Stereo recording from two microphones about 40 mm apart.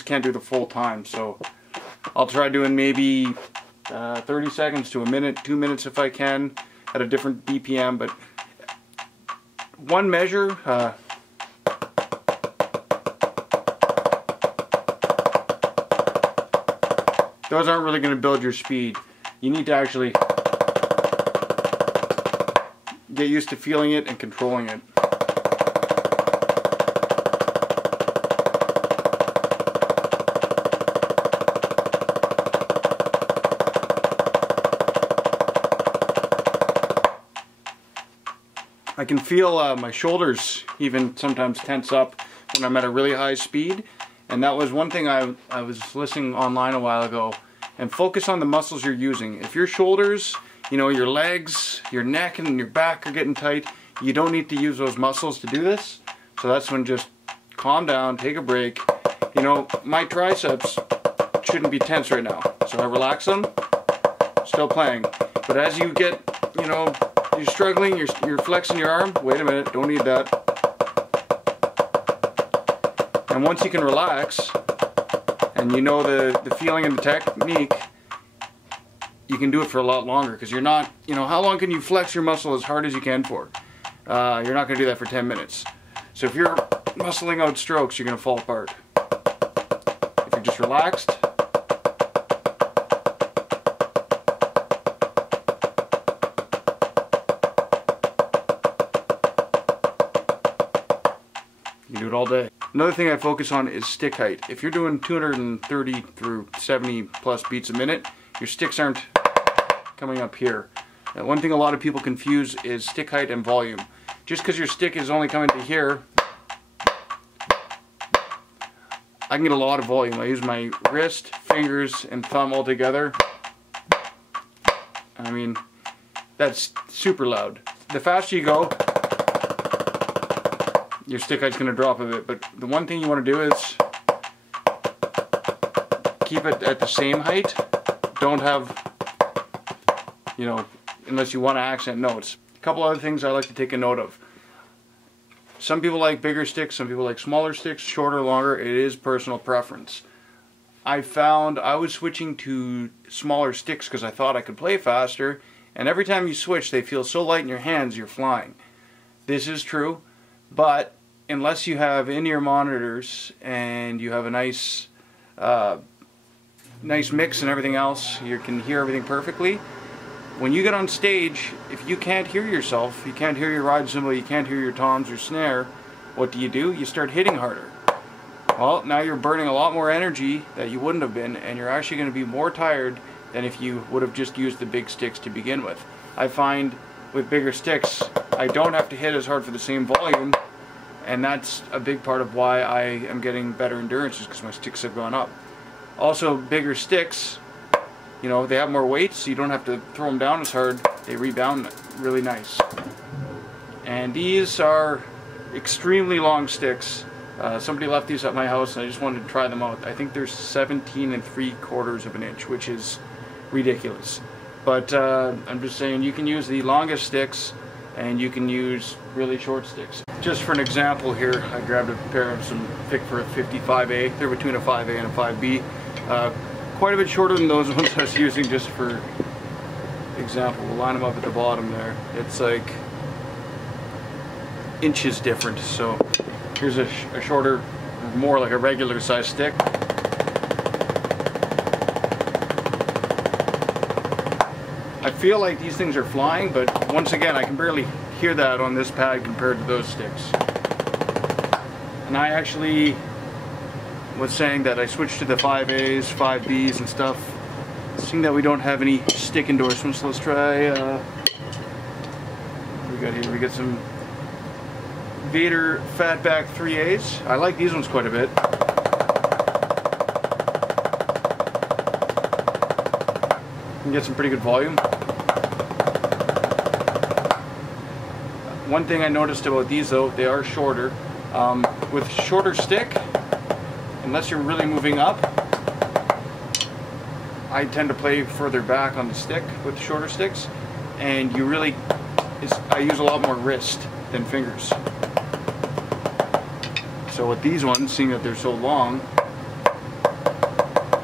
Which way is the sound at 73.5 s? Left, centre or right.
Left.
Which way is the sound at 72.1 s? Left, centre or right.
Centre.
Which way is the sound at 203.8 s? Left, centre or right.
Centre.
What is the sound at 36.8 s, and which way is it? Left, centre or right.
Drum, centre.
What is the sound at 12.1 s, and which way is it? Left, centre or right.
Wood block, centre.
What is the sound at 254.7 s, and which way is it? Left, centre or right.
Speech, left.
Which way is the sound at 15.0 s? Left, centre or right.
Centre.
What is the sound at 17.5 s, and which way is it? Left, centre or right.
Speech, left.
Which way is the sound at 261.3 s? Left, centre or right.
Left.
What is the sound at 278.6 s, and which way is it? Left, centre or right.
Speech, left.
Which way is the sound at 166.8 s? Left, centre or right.
Left.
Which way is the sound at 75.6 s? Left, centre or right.
Left.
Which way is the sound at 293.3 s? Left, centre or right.
Left.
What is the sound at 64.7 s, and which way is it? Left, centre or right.
Speech, left.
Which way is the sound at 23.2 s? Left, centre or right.
Left.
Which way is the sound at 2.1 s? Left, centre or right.
Left.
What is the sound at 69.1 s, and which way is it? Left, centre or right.
Speech, centre.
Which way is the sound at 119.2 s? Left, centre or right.
Left.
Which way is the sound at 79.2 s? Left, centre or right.
Left.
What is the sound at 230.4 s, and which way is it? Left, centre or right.
Speech, centre.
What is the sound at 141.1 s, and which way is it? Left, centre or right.
Speech, left.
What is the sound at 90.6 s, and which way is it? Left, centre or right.
Speech, centre.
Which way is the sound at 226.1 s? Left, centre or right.
Left.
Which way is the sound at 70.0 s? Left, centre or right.
Left.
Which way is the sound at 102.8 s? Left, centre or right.
Left.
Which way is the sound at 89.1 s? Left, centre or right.
Centre.